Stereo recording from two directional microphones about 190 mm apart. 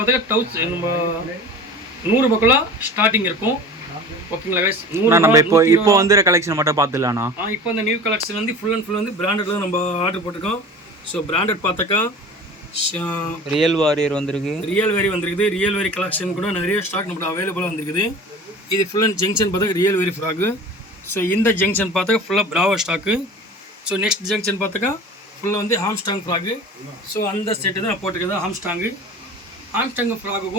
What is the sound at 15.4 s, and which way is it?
Speech, 5° left (ahead or behind).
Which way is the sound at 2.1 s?
10° right (ahead or behind).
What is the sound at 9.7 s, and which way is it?
Speech, 30° left (ahead or behind).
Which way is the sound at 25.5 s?
15° left (ahead or behind).